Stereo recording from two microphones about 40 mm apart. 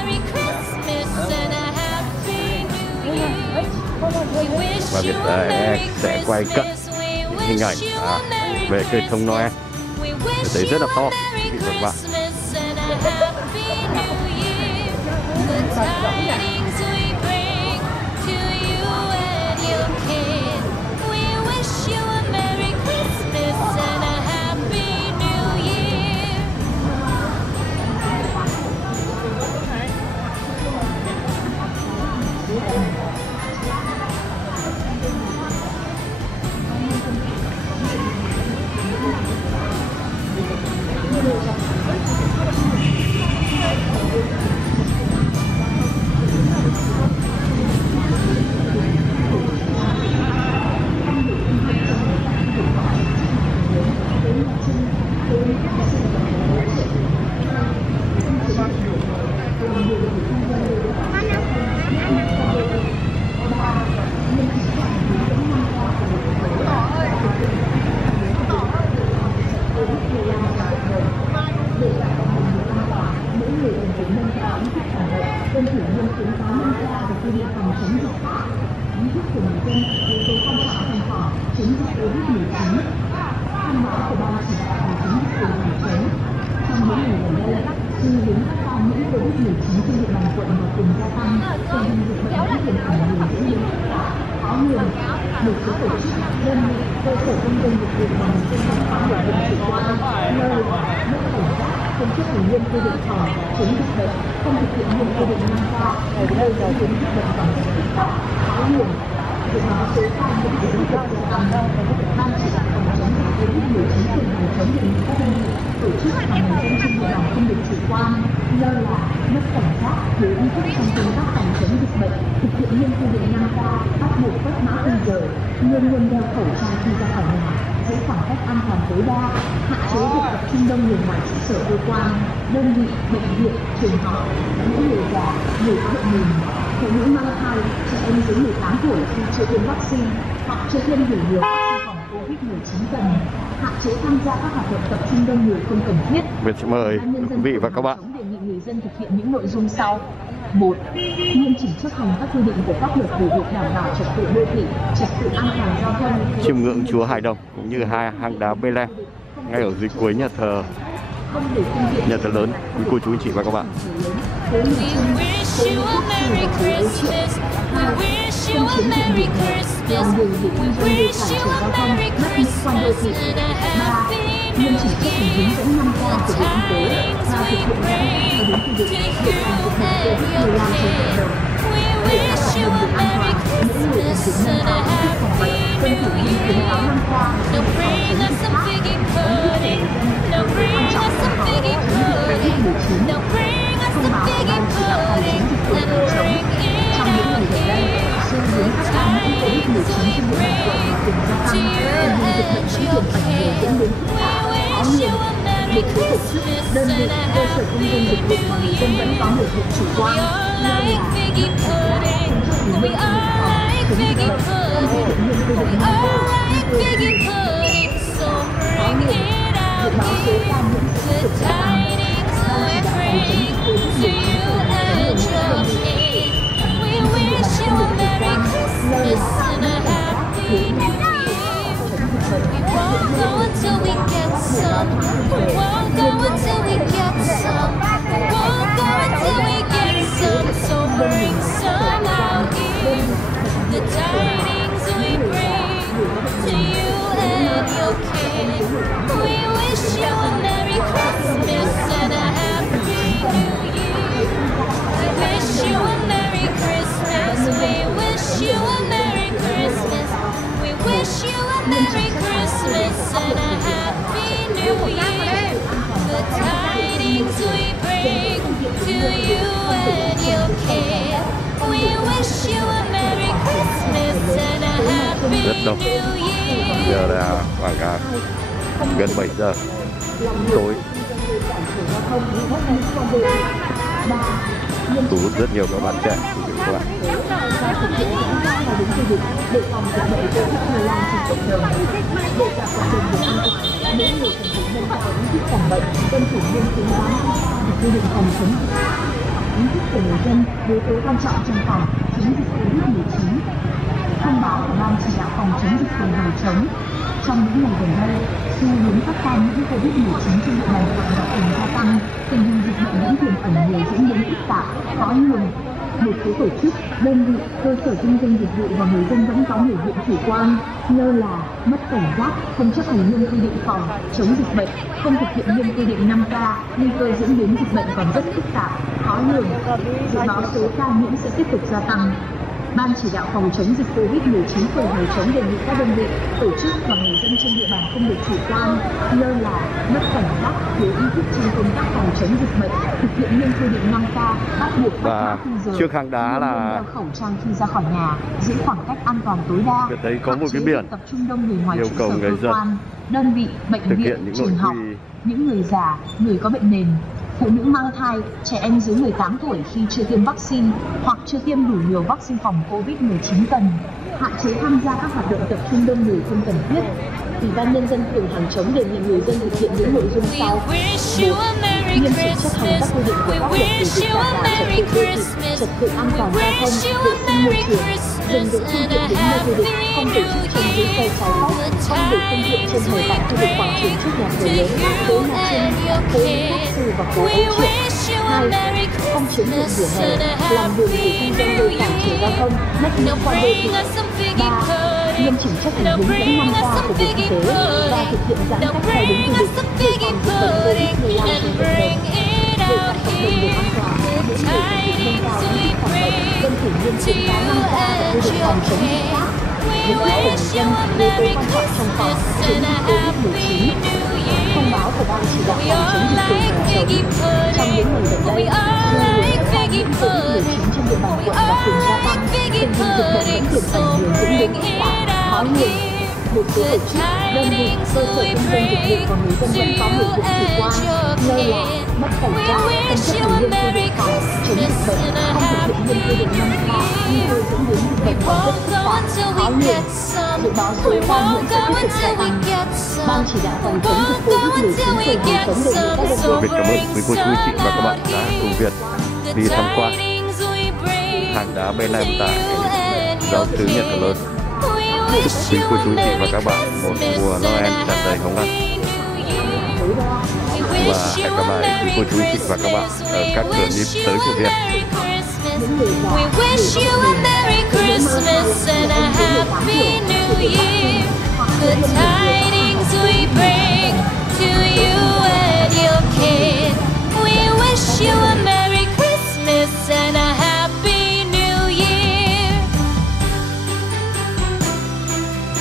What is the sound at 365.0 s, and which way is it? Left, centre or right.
A woman's voice, centre.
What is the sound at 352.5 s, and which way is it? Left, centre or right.
A woman's voice, left.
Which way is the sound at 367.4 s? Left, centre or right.
Centre.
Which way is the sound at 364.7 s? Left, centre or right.
Left.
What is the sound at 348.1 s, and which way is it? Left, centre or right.
A woman's voice, left.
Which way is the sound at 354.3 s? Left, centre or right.
Centre.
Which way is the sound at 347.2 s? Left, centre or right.
Centre.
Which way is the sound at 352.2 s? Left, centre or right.
Centre.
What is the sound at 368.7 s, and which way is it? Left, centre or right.
Speech, right.